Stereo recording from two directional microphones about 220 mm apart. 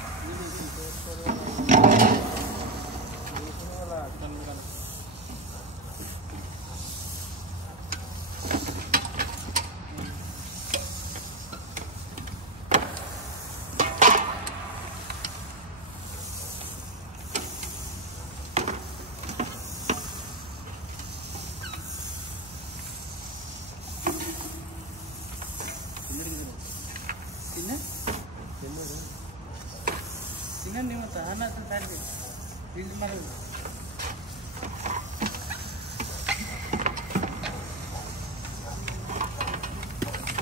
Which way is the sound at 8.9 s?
40° right (ahead or behind).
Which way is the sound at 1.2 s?
35° right (ahead or behind).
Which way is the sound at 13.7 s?
35° right (ahead or behind).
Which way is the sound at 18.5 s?
30° right (ahead or behind).